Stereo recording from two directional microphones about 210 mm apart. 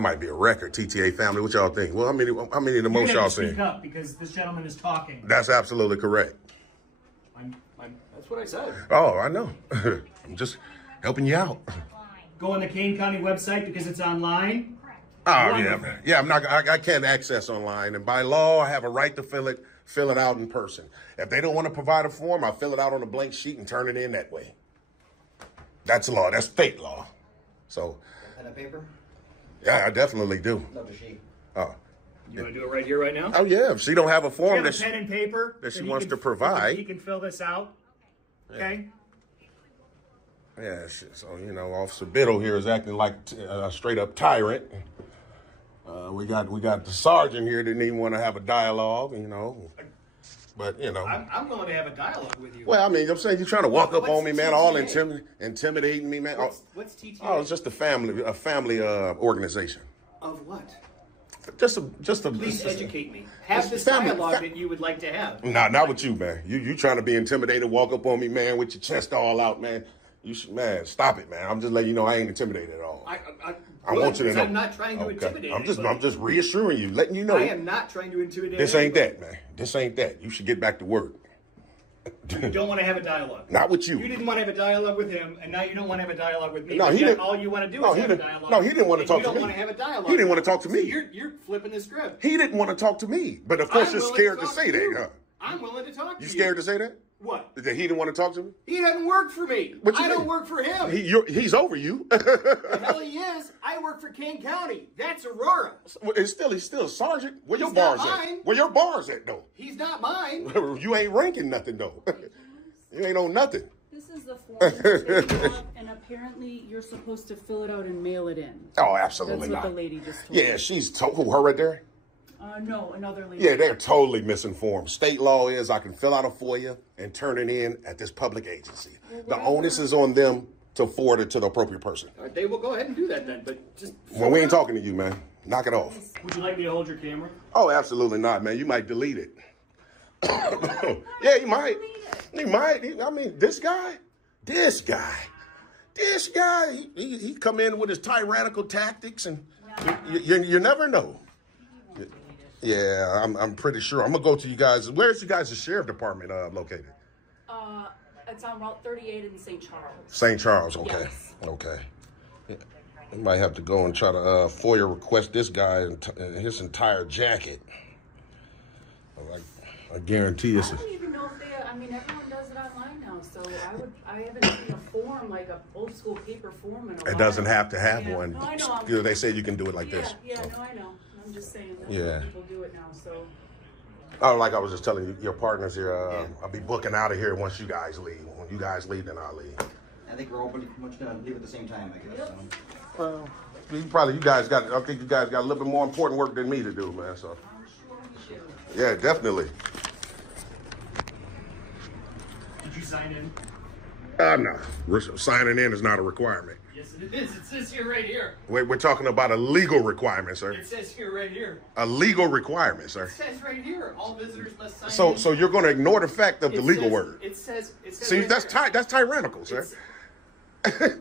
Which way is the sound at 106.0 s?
10° right (ahead or behind).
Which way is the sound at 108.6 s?
25° right (ahead or behind).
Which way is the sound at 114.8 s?
15° right (ahead or behind).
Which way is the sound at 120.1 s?
25° right (ahead or behind).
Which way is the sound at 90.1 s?
15° right (ahead or behind).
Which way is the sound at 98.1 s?
20° right (ahead or behind).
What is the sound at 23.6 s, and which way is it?
Speech, 20° right (ahead or behind).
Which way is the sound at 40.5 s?
10° right (ahead or behind).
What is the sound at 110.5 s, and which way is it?
Speech, 5° right (ahead or behind).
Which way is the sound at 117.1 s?
65° left (ahead or behind).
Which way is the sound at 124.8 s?
25° right (ahead or behind).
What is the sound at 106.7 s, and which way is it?
A man's voice, 30° right (ahead or behind).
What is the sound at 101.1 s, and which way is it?
A man's voice, 20° right (ahead or behind).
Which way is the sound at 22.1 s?
15° right (ahead or behind).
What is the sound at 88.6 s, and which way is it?
A man's voice, 20° right (ahead or behind).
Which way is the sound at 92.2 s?
15° right (ahead or behind).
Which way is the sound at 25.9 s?
15° right (ahead or behind).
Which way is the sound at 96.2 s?
15° right (ahead or behind).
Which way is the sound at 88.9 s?
30° right (ahead or behind).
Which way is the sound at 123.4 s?
15° right (ahead or behind).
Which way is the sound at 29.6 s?
15° right (ahead or behind).